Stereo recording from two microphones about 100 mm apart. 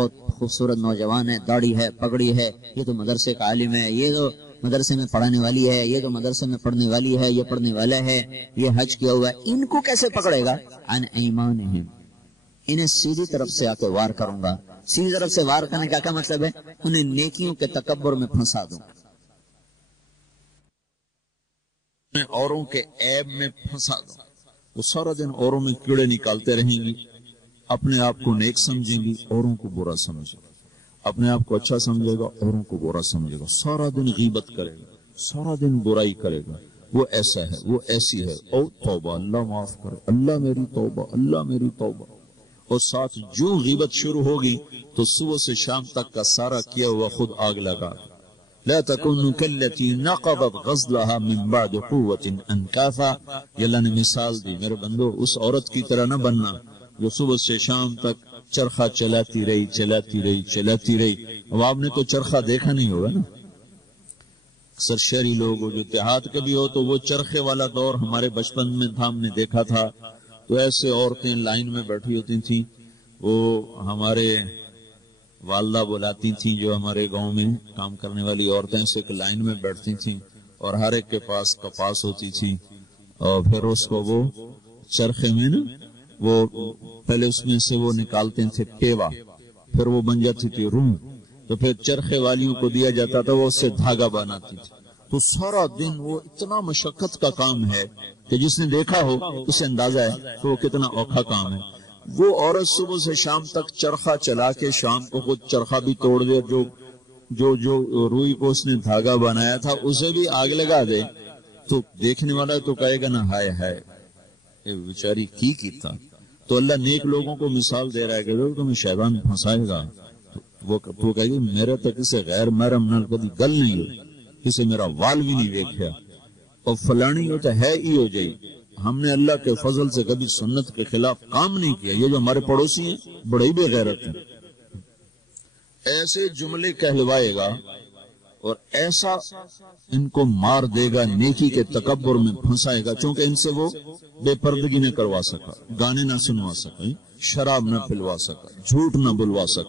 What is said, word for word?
खूबसूरत नौजवान है, दाढ़ी है, पगड़ी है, ये तो मदरसे का आलिम है, ये तो मदरसे में पढ़ाने वाली है, ये तो मदरसे में पढ़ने वाली है, ये पढ़ने वाला है, ये हज किया हुआ है, इनको कैसे पकड़ेगा? अन ईमानिहिम, इन्हें सीधी तरफ से आके वार करूंगा। सीधी तरफ से वार करने का क्या मतलब है? उन्हें नेकियों के तकब्बुर में फंसा दूं, उन्हें औरों के ऐब में फंसा दूं। वो सारा दिन औरों में कीड़े निकालते रहेंगी, अपने आप को नेक समझेंगी, औरों को बुरा समझेगा, अपने आप को अच्छा समझेगा, औरों को बुरा समझेगा, सारा दिन गीबत करेगा, सारा दिन बुराई करेगा, वो ऐसा है, वो ऐसी है, और तौबा, अल्लाह माफ करे, अल्लाह मेरी तौबा, अल्लाह मेरी तौबा। और साथ जो गीबत शुरू होगी तो सुबह से शाम तक का सारा किया हुआ खुद आग लगा। ला तकुनु कल्लती नक़बत ग़ज़लहा मिन बअद क़ुव्वतिन अनकासा, अल्लाह ने मिसाल दी, मेरे बंदो उस औरत की तरह न बनना जो सुबह से शाम तक चरखा चलाती रही चलाती रही चलाती रही। अब आपने तो चरखा देखा नहीं होगा ना, अक्सर शहरी लोग जो देहात के भी हो तो वो चरखे वाला दौर हमारे बचपन में था, हमने देखा था। तो ऐसे औरतें लाइन में बैठी होती थी, वो हमारे वालदा बुलाती थी, जो हमारे गांव में काम करने वाली औरतें से एक लाइन में बैठती थी और हर एक के पास कपास होती थी, और फिर उसको वो चरखे में ना वो पहले उसमें से वो निकालते थे पेवा, फिर वो बन जाती थी रूम, तो फिर चरखे वालियों को दिया जाता था, वो उससे धागा बनाती थी। तो सारा दिन वो इतना मशक्कत का काम है कि जिसने देखा हो उसे अंदाजा है तो वो कितना औखा काम है। वो औरत सुबह से शाम तक चरखा चला के शाम को खुद चरखा भी तोड़ दे, जो जो जो रुई को उसने धागा बनाया था उसे भी आग लगा दे, तो देखने वाला तो कहेगा ना हाय हाय बेचारी की कीता। तो अल्लाह नेक लोगों को मिसाल दे रहा है कि तुम्हें शैतान फंसाएगा, तो वो तो कहेगी मेरा तो किसी गैर महरम नाल कभी गल नहीं हो, किसी मेरा वाल भी नहीं देखा, और फलानी हो तो है ही हो जाए। हमने अल्लाह के फजल से कभी सुन्नत के खिलाफ काम नहीं किया। ये जो हमारे पड़ोसी हैं बड़े ही बेगैरत हैं, ऐसे जुमले कहलवाएगा और ऐसा इनको मार देगा, नेकी के तकब्बुर में फंसाएगा, क्योंकि इनसे वो बेपर्दगी न करवा सका, गाने ना सुनवा सका, शराब न पिलवा सका, झूठ न बुलवा सका।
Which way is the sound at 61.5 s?
50° left (ahead or behind).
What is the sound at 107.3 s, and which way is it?
A man's voice, 35° left (ahead or behind).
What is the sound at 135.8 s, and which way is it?
A man's voice, 35° left (ahead or behind).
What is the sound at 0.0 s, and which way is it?
Speech, 35° left (ahead or behind).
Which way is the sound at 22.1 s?
25° left (ahead or behind).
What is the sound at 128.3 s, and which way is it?
A man's voice, 40° left (ahead or behind).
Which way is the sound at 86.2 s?
35° left (ahead or behind).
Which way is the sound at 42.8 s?
40° left (ahead or behind).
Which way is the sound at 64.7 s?
35° left (ahead or behind).